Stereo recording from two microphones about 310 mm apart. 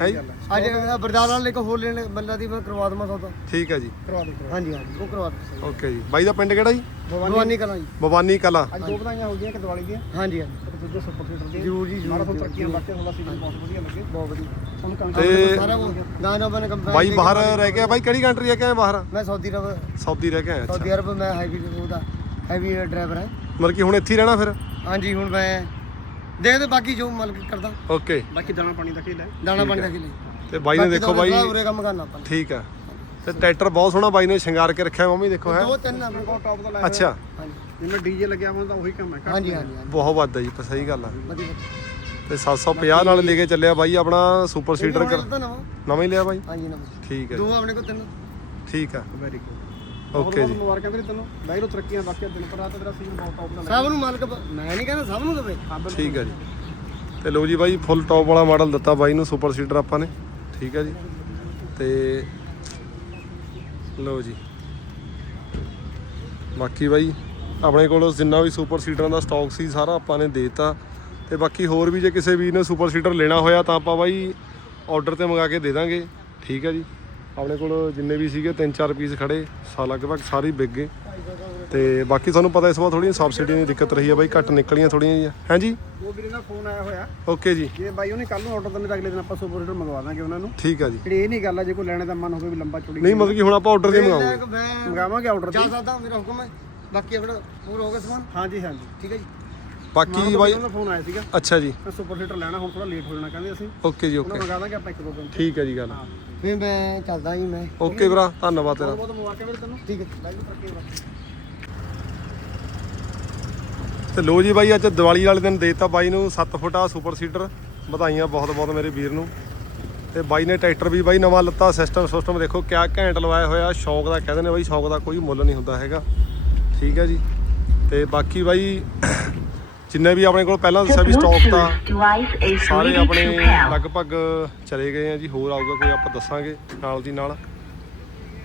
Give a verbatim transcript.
ਅੱਜ ਬਰਦਾਰ ਵਾਲੇ ਇੱਕ ਹੋਰ ਲੈਣ ਬੰਦਾ ਦੀ ਮੈਂ ਕਰਵਾ ਦਵਾਂ ਸੌਦਾ। ਠੀਕ ਹੈ ਜੀ, ਕਰਵਾ ਦਿਓ। ਹਾਂਜੀ ਹਾਂਜੀ ਉਹ ਕਰਵਾ ਦਿਓ। ਓਕੇ ਜੀ। ਬਾਈ ਦਾ ਪਿੰਡ ਕਿਹੜਾ ਜੀ? ਭਵਾਨੀ ਕਲਾਂ ਜੀ। ਭਵਾਨੀ ਕਲਾਂ। ਅੱਜ ਦੋ ਵਧਾਈਆਂ ਹੋ ਗਈਆਂ ਕਿ ਦੀਵਾਲੀ ਦੀਆਂ। ਹਾਂਜੀ ਹਾਂਜੀ ਦੂਜੇ ਸੁਪਰ ਸੀਡਰ ਦੀਆਂ ਜਰੂਰ ਜੀ। ਮਾਰਾ ਤੋਂ ਤਰੱਕੀਆਂ ਬਾਕੀ ਤੁਹਾਡਾ ਸੀਜ਼ਨ ਬਹੁਤ ਵਧੀਆ ਲੱਗੇ। ਬਹੁਤ ਵਧੀਆ ਤੁਹਾਨੂੰ ਕੰਟਰੋਲ ਸਾਰਾ ਗਾਣਾ ਬਣ ਕੰਪਨੀ। ਬਾਈ ਬਾਹਰ ਰਹਿ ਗਿਆ। ਬਾਈ ਕਿਹੜੀ ਕੰਟਰੀ ਰਹਿ ਕੇ ਆਇਆ ਬਾਹਰ? ਮੈਂ ਸਾਊਦੀ ਅਰਬ। ਸਾਊਦੀ ਰਹਿ ਕੇ ਆਇਆ। ਸਾਊਦੀ ਅਰਬ ਮੈਂ ਹੈਵੀ ਉਹਦਾ ਹੈਵੀ ਡਰਾਈਵਰ ਹੈ। ਮਤਲਬ ਕਿ ਹੁਣ ਇੱਥੇ ਹੀ ਰਹਿਣਾ ਫਿਰ? ਹਾਂਜੀ ਹੁਣ ਮੈਂ ਦੇਖਦੇ ਬਾਕੀ ਜੋ ਮਤਲਬ ਕਰਦਾ। ਓਕੇ ਬਾਕੀ ਦਾਣਾ ਪਾਣੀ ਦਾ ਖੇਲ ਹੈ। ਦਾਣਾ ਪਾਣੀ ਦਾ ਖੇਲ ਤੇ ਬਾਈ ਨੇ ਦੇਖੋ ਬਾਈ ਉਰੇ ਕੰਮ ਕਰਨਾ ਆਪਾਂ। ਠੀਕ ਹੈ ਤੇ ਟਰੈਕਟਰ ਬਹੁਤ ਸੋਹਣਾ ਬਾਈ ਨੇ ਸ਼ਿੰਗਾਰ ਕੇ ਰੱਖਿਆ ਮੰਮੀ ਦੇਖੋ ਹੈ। ਦੋ ਤਿੰਨ ਆਪਣੇ ਕੋਲ ਟੌਪ ਦਾ ਲਾਇਆ। ਅੱਛਾ ਹਾਂਜੀ ਜਿਵੇਂ ਡੀਜੇ ਲੱਗਿਆ ਹੁੰਦਾ ਉਹੀ ਕੰਮ ਹੈ। ਹਾਂਜੀ ਹਾਂਜੀ ਬਹੁਤ ਵੱਧ ਹੈ ਜੀ ਸਹੀ ਗੱਲ ਆ। ਤੇ ਸੱਤ ਸੌ ਪੰਜਾਹ ਨਾਲ ਲੈ ਕੇ ਚੱਲਿਆ ਬਾਈ ਆਪਣਾ ਸੁਪਰ ਸੀਡਰ ਕਰ ਨਵਾਂ ਹੀ ਲਿਆ ਬਾਈ। ਹਾਂਜੀ ਨਵਾਂ। ਠੀਕ ਹੈ ਦੋ ਆਪਣੇ ਕੋਲ ਤਿੰਨ। ਠੀਕ ਹੈ ਵੈਰੀ ਗੁੱਡ। ਓਕੇ ਜੀ ਮੁਬਾਰਕਾਂ ਵੀਰੇ ਤੈਨੂੰ ਬਾਈ ਨੂੰ ਤਰੱਕੀਆਂ ਬਾਕੀ ਦਿਨ ਪਰ ਰਾਤ ਤੇਰਾ ਸੀਜ਼ਨ ਬਹੁਤ ਟੌਪ ਦਾ। ਸਭ ਨੂੰ ਮਾਲਕ ਮੈਂ ਨਹੀਂ ਕਹਿੰਦਾ ਸਭ ਨੂੰ ਦੇਵੇ। ਠੀਕ ਹੈ ਜੀ ਤੇ ਲਓ ਜੀ ਬਾਈ ਫੁੱਲ ਟੌਪ ਵਾਲਾ ਮਾਡਲ ਦਿੱਤਾ ਬਾਈ ਨੂੰ ਸੁਪਰ ਸੀਡਰ ਆਪਾਂ ਨੇ। ਠੀਕ ਹੈ ਜੀ ਤੇ ਲਓ ਜੀ ਬਾਕੀ ਬਾਈ ਆਪਣੇ ਕੋਲ ਜਿੰਨਾ ਵੀ ਸੁਪਰ ਸੀਡਰਾਂ ਦਾ ਸਟਾਕ ਸੀ ਸਾਰਾ ਆਪਾਂ ਨੇ ਦੇ ਦਿੱਤਾ। ਤੇ ਬਾਕੀ ਹੋਰ ਵੀ ਜੇ ਕਿਸੇ ਵੀਰ ਨੇ ਸੁਪਰ ਸੀਡਰ ਲੈਣਾ ਹੋਇਆ ਤਾਂ ਆਪਾਂ ਬਾਈ ਆਰਡਰ ਤੇ ਮੰਗਾ ਕੇ ਦੇ ਦਾਂਗੇ। ਠੀਕ ਹੈ ਜੀ ਆਪਣੇ ਕੋਲ ਜਿੰਨੇ ਵੀ ਸੀਗੇ ਤਿੰਨ ਚਾਰ ਪੀਸ ਖੜੇ ਸਾ ਲਗਭਗ ਸਾਰੇ ਵਿਕ ਗਏ। ਤੇ ਬਾਕੀ ਤੁਹਾਨੂੰ ਪਤਾ ਇਸ ਵਾਰ ਥੋੜ੍ਹੀਆਂ ਸਬਸਿਡੀ ਦੀ ਦਿੱਕਤ ਰਹੀ ਹੈ ਬਾਈ ਘੱਟ ਨਿਕਲੀਆਂ ਥੋੜ੍ਹੀਆਂ ਜਿਹੀਆਂ। ਹੈ ਜੀ ਉਹ ਵੀਰੇ ਦਾ ਫੋਨ ਆਇਆ ਹੋਇਆ। ਓਕੇ ਜੀ ਜੇ ਬਾਈ ਉਹਨੇ ਕੱਲ ਨੂੰ ਆਰਡਰ ਦਿੰਦੇ ਤਾਂ ਅਗਲੇ ਦਿਨ ਆਪਾਂ ਸੁਪਰ ਸੀਡਰ ਮੰਗਵਾ ਦਾਂਗੇ ਉਹਨਾਂ ਨੂੰ। ਠੀਕ ਹੈ ਜੀ ਇਹ ਨਹੀਂ ਗੱਲ ਆ ਜੇ ਕੋਈ ਲੈਣੇ ਦਾ ਮਨ ਹੋਵੇ ਵੀ ਲੰਬਾ ਚੌੜੀ ਨਹੀਂ ਮਤਲਬ ਕਿ ਹੁਣ ਆਪਾਂ ਆਰਡਰ ਤੇ ਮੰਗਾਵਾਂਗੇ ਮੰਗਾਵਾਂਗੇ ਆਰਡਰ ਤੇ। ਜਾ ਸਕਦਾ ਮੇਰਾ ਹੁਕਮ ਹੈ ਬਾਕੀ ਆਪਣਾ ਪੂਰਾ ਹੋ ਗਿਆ ਸਮਾਨ। ਹਾਂਜੀ ਹਾਂਜੀ ਠੀਕ ਹੈ ਜੀ ਬਾਕੀ ਬਾਈ ਉਹਦਾ ਫੋਨ ਆਇਆ ਸੀਗਾ। ਅੱਛਾ ਜੀ ਮੈਂ ਸੁਪਰ ਸੀਡਰ ਲੈਣਾ ਹੁਣ ਥੋੜਾ ਲੇਟ ਹੋ ਜਾਣਾ ਕਹਿੰਦੇ ਅਸੀਂ। ਓਕੇ ਜੀ ਓਕੇ ਮੰਗਾ ਦਾਂਗੇ ਆਪਾਂ ਇੱਕ ਦੋ ਦਿਨ। ਠੀਕ ਹੈ ਜੀ ਗੱਲ ਫਿਰ ਮੈਂ ਚੱਲਦਾ ਜੀ ਮੈਂ। ਓਕੇ ਭਰਾ ਧੰਨਵਾਦ ਤੇਰਾ ਬਹੁਤ ਮੁਬਾਰਕਾਂ ਵੀਰੇ ਤੈਨੂੰ। ਠੀਕ ਹੈ ਬਾਈ ਤਰੱਕੀ ਬਾਕੀ। ਤੇ ਲੋ ਜੀ ਬਾਈ ਅੱਜ ਦੀਵਾਲੀ ਵਾਲੇ ਦਿਨ ਦੇਤਾ ਬਾਈ ਨੂੰ ਸੱਤ ਫੁੱਟਾ ਸੁਪਰ ਸੀਡਰ। ਵਧਾਈਆਂ ਬਹੁਤ ਬਹੁਤ ਮੇਰੇ ਵੀਰ ਨੂੰ। ਤੇ ਬਾਈ ਨੇ ਟਰੈਕਟਰ ਵੀ ਬਾਈ ਨਵਾਂ ਲੱਤਾ। ਸਿਸਟਮ ਸਿਸਟਮ ਦੇਖੋ ਕਿਆ ਘੈਂਟ ਲਵਾਇਆ ਹੋਇਆ। ਸ਼ੌਂਕ ਦਾ ਕਹਿੰਦੇ ਨੇ ਬਾਈ ਸ਼ੌਂਕ ਦਾ ਕੋਈ ਮੁੱਲ ਨਹੀਂ ਹੁੰਦਾ ਹੈਗਾ। ਠੀਕ ਹੈ ਜੀ ਤੇ ਬਾਕੀ ਬਾਈ ਜਿੰਨੇ ਵੀ ਆਪਣੇ ਕੋਲ ਪਹਿਲਾਂ ਦੱਸਿਆ ਵੀ ਸਟਾਕ ਤਾਂ ਸਾਰੇ ਆਪਣੇ ਲਗਭਗ ਚਲੇ ਗਏ ਆ ਜੀ। ਹੋਰ ਆਊਗਾ ਕੋਈ ਆਪਾਂ ਦੱਸਾਂਗੇ ਨਾਲ ਦੀ ਨਾਲ।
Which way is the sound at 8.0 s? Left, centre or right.
Centre.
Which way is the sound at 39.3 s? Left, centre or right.
Centre.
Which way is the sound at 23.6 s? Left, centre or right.
Centre.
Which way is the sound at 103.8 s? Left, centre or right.
Centre.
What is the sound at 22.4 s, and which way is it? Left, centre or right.
Speech, centre.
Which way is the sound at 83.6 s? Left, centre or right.
Left.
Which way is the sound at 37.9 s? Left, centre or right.
Left.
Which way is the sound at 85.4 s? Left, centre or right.
Centre.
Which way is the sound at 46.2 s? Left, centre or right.
Centre.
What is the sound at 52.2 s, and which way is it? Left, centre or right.
Speech, left.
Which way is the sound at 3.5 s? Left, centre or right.
Centre.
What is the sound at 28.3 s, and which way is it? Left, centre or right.
Speech, left.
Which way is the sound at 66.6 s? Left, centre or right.
Centre.